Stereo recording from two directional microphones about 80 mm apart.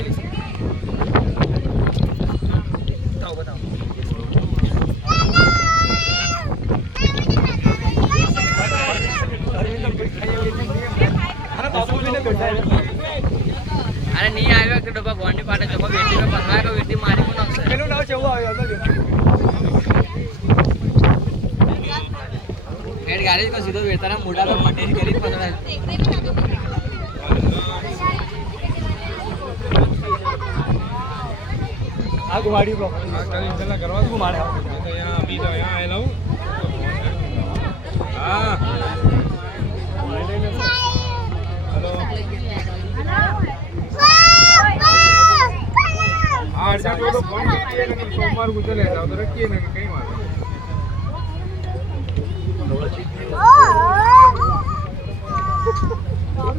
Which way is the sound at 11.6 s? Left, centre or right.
Left.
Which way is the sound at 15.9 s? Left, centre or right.
Right.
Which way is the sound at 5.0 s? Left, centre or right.
Centre.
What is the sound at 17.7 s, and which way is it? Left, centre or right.
Vehicle, left.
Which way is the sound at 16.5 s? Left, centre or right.
Centre.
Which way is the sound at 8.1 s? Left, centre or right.
Centre.